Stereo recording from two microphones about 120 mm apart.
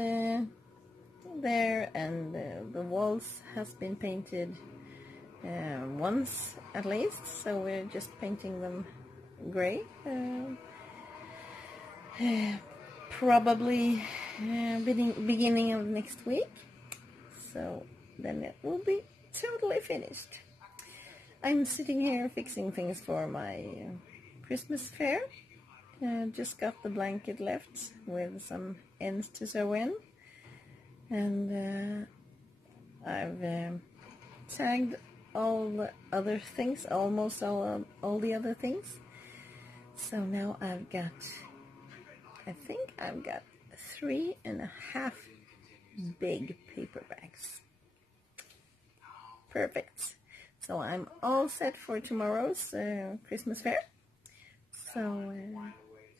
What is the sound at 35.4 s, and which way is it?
Speech, centre (ahead or behind).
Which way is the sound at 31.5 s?
15° right (ahead or behind).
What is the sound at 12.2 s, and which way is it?
Speech, centre (ahead or behind).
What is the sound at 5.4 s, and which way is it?
A woman's voice, 5° right (ahead or behind).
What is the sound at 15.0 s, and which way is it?
A woman's voice, 15° right (ahead or behind).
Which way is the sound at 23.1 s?
Centre (ahead or behind).